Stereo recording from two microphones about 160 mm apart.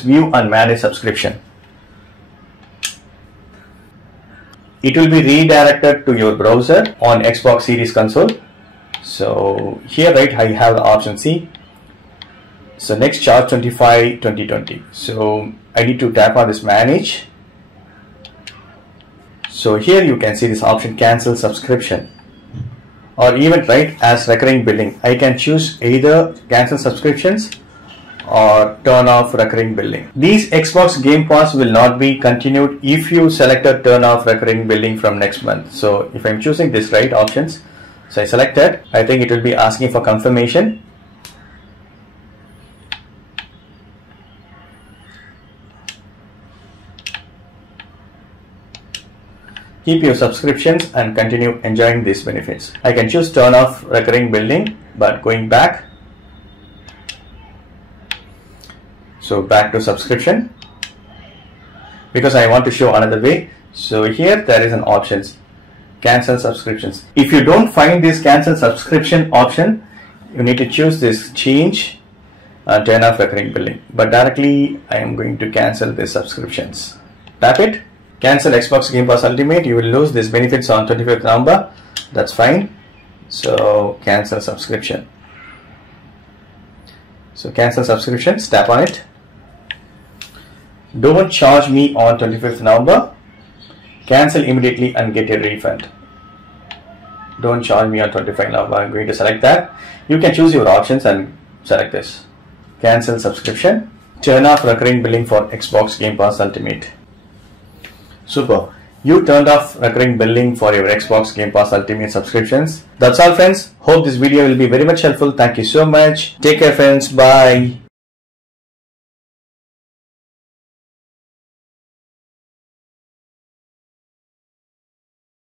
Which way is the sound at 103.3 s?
30° left (ahead or behind).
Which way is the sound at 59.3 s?
30° left (ahead or behind).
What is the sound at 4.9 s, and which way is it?
Speech, 20° left (ahead or behind).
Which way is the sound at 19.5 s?
30° left (ahead or behind).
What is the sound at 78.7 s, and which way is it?
Speech, 25° left (ahead or behind).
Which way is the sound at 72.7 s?
30° left (ahead or behind).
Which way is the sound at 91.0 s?
30° left (ahead or behind).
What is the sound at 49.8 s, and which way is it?
Speech, 30° left (ahead or behind).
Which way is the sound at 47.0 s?
55° left (ahead or behind).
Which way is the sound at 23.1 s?
25° left (ahead or behind).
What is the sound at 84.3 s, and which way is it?
Speech, 30° left (ahead or behind).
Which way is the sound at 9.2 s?
30° left (ahead or behind).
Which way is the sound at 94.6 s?
30° left (ahead or behind).